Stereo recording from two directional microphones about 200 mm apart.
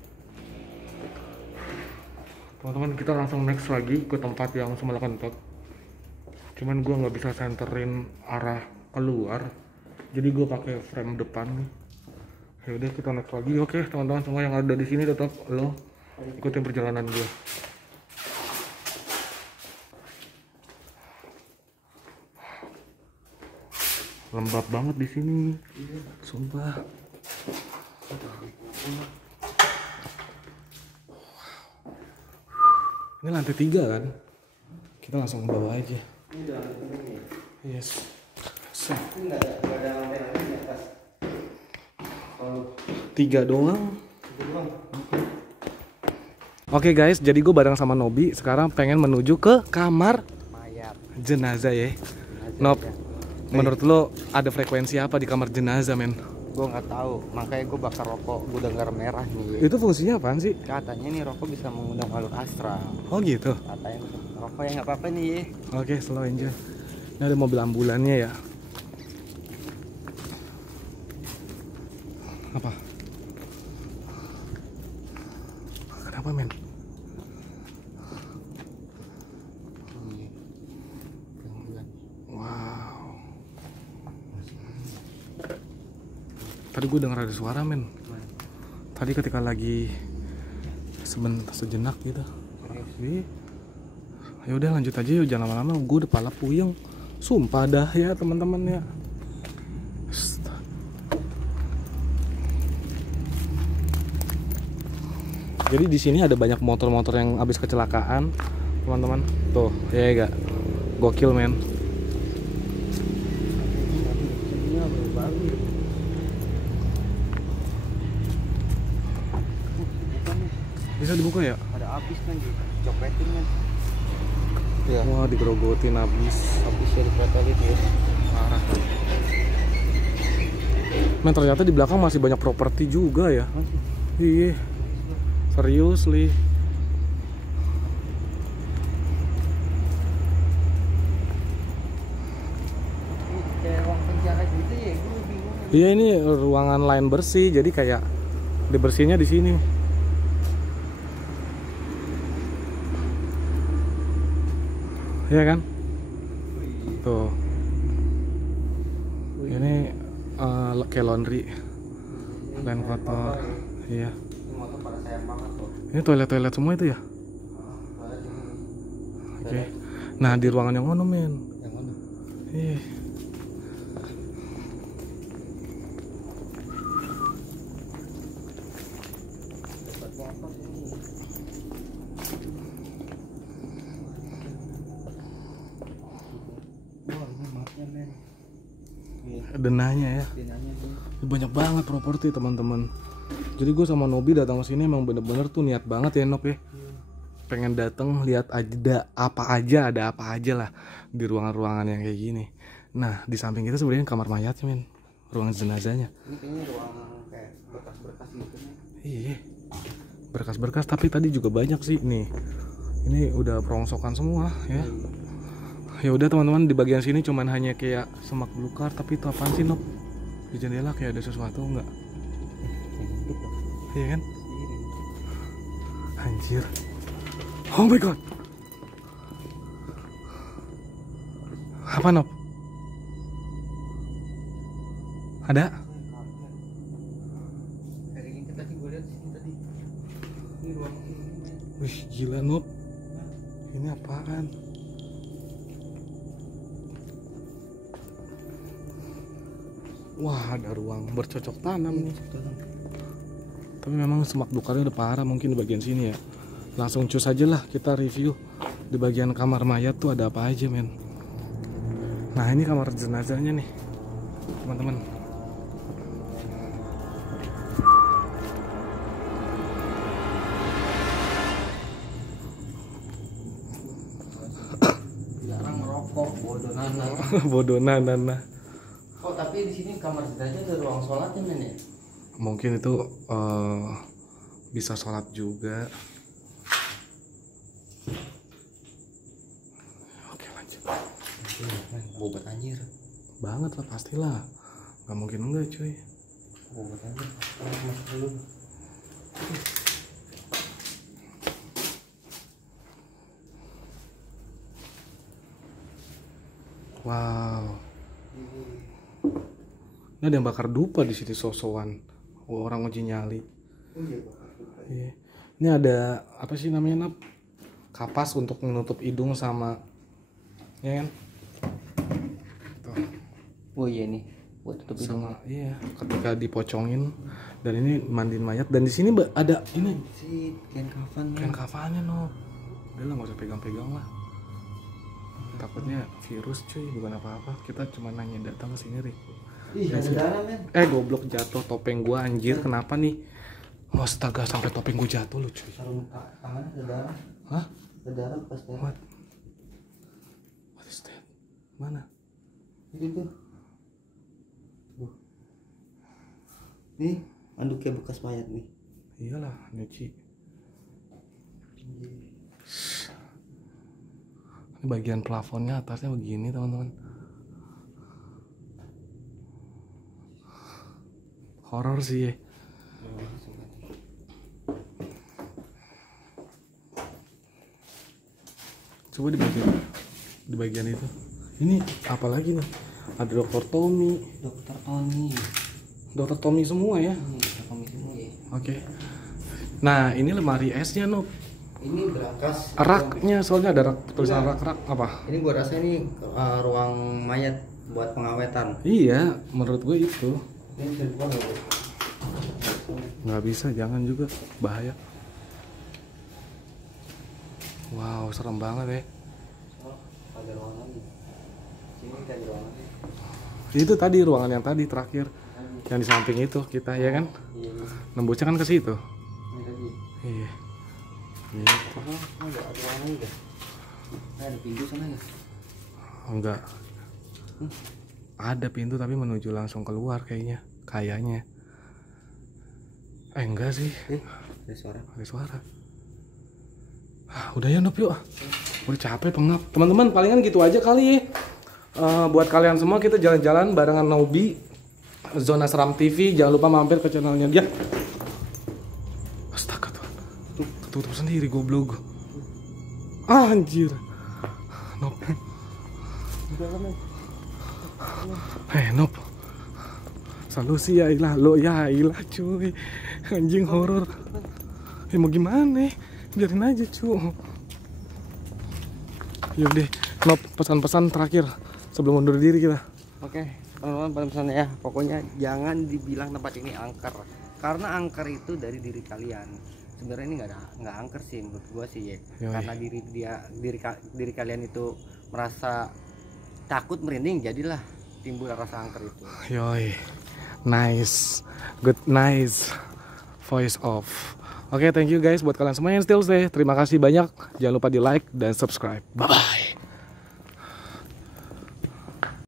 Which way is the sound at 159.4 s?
15° right (ahead or behind).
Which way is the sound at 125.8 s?
15° left (ahead or behind).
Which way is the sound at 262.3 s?
15° left (ahead or behind).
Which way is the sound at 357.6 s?
40° left (ahead or behind).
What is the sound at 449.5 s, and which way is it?
Whispering, 10° left (ahead or behind).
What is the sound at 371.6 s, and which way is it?
Speech, 10° right (ahead or behind).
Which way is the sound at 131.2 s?
20° left (ahead or behind).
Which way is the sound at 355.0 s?
10° left (ahead or behind).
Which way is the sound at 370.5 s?
Centre (ahead or behind).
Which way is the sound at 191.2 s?
25° left (ahead or behind).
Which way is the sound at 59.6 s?
20° left (ahead or behind).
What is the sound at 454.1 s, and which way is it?
Music, 10° left (ahead or behind).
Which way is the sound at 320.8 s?
5° left (ahead or behind).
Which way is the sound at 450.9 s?
Centre (ahead or behind).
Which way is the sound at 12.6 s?
Centre (ahead or behind).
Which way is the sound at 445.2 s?
Centre (ahead or behind).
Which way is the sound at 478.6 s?
Centre (ahead or behind).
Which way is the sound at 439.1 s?
30° left (ahead or behind).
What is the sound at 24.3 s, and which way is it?
Speech, centre (ahead or behind).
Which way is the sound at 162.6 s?
10° left (ahead or behind).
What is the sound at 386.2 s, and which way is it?
Speech, 10° left (ahead or behind).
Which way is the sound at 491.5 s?
10° left (ahead or behind).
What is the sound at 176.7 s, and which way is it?
Whistling, 30° left (ahead or behind).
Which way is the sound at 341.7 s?
5° left (ahead or behind).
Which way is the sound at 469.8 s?
Centre (ahead or behind).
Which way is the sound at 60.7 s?
Centre (ahead or behind).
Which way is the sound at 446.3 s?
25° left (ahead or behind).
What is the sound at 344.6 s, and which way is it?
Speech, 40° left (ahead or behind).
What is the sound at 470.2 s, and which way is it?
Speech, 25° left (ahead or behind).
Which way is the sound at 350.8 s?
20° left (ahead or behind).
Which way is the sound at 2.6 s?
10° right (ahead or behind).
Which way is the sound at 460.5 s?
10° left (ahead or behind).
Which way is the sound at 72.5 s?
40° left (ahead or behind).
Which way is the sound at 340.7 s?
5° right (ahead or behind).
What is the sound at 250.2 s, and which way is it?
A man's voice, 15° left (ahead or behind).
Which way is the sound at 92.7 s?
15° left (ahead or behind).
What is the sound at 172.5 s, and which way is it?
Speech, centre (ahead or behind).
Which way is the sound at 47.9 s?
15° left (ahead or behind).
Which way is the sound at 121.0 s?
5° left (ahead or behind).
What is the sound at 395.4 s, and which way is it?
Speech, 55° left (ahead or behind).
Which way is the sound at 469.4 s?
15° right (ahead or behind).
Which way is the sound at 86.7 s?
5° left (ahead or behind).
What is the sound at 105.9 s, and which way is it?
Speech, 30° left (ahead or behind).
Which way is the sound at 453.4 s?
30° left (ahead or behind).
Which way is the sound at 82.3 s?
15° left (ahead or behind).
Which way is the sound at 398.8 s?
Centre (ahead or behind).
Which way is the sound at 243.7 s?
15° left (ahead or behind).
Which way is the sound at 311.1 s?
5° left (ahead or behind).